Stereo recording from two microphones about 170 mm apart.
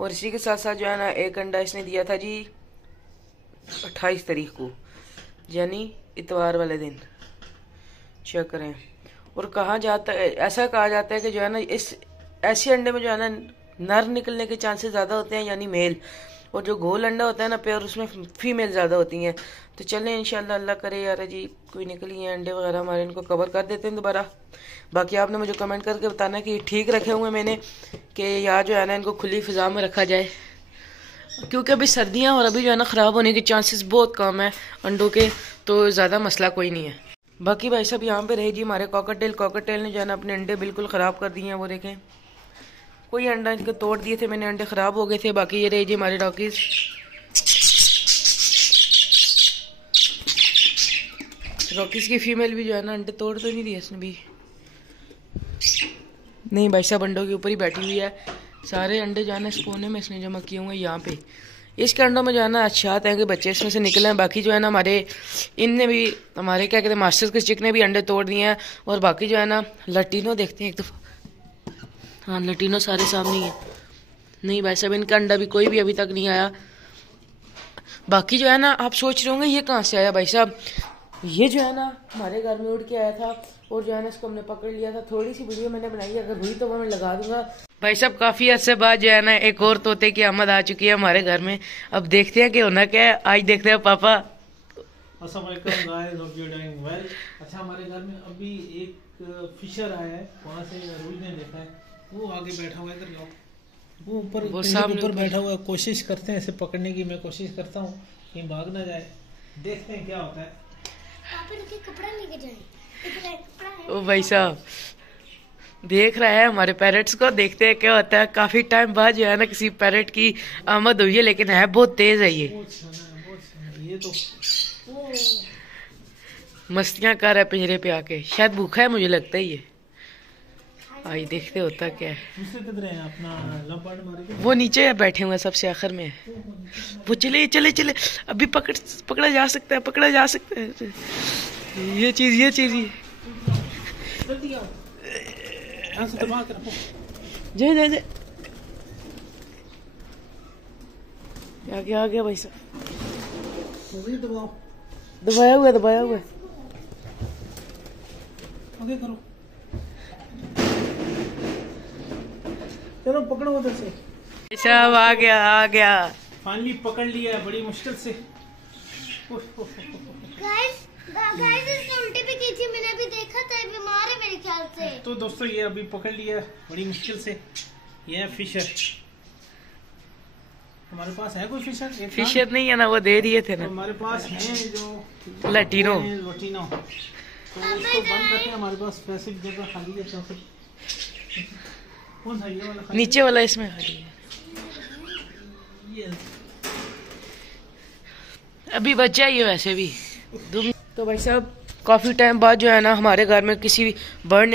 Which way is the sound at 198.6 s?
5° left (ahead or behind).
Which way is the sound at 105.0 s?
50° left (ahead or behind).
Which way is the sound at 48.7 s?
15° left (ahead or behind).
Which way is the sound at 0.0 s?
10° left (ahead or behind).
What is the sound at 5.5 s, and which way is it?
Speech, 5° left (ahead or behind).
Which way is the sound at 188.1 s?
55° left (ahead or behind).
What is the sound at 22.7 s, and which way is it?
Speech, centre (ahead or behind).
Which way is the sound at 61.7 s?
25° left (ahead or behind).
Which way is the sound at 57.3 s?
10° left (ahead or behind).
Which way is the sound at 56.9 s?
20° left (ahead or behind).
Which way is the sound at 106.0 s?
90° left.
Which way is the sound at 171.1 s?
55° left (ahead or behind).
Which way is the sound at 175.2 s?
20° left (ahead or behind).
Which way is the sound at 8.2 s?
10° left (ahead or behind).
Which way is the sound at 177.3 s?
60° left (ahead or behind).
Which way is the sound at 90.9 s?
5° left (ahead or behind).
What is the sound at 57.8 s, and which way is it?
Speech, 5° right (ahead or behind).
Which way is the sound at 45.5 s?
5° left (ahead or behind).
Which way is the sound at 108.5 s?
70° left (ahead or behind).